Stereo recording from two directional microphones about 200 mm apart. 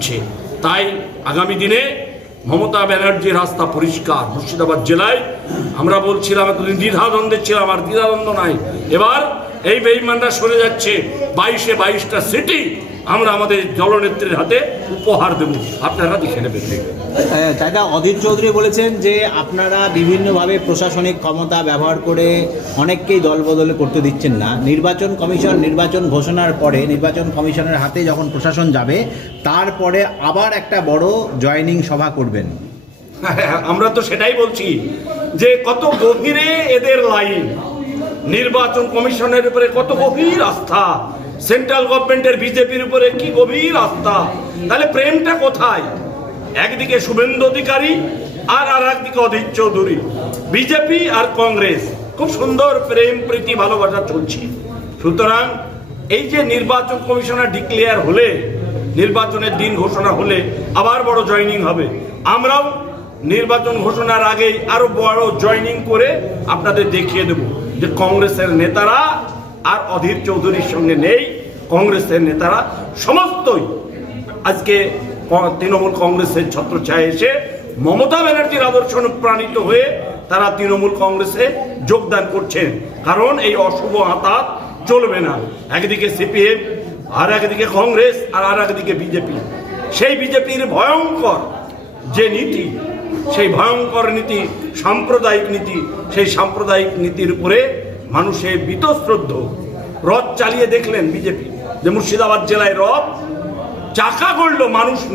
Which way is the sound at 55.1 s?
Centre (ahead or behind).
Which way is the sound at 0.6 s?
Centre (ahead or behind).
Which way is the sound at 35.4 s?
Centre (ahead or behind).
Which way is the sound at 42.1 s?
Centre (ahead or behind).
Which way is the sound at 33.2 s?
Centre (ahead or behind).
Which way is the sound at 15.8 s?
Centre (ahead or behind).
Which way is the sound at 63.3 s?
5° left (ahead or behind).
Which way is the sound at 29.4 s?
45° left (ahead or behind).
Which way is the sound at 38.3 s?
5° left (ahead or behind).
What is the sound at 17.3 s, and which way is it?
A man's voice, 20° left (ahead or behind).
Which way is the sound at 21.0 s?
40° left (ahead or behind).